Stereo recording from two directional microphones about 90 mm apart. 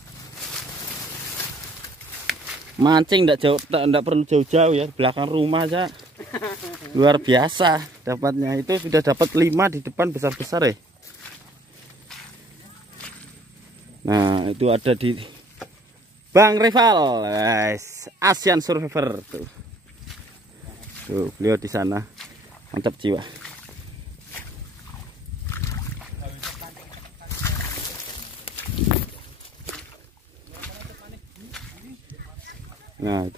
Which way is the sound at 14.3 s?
80° right.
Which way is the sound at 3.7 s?
90° right.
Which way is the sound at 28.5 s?
90° left.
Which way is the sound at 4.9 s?
75° right (ahead or behind).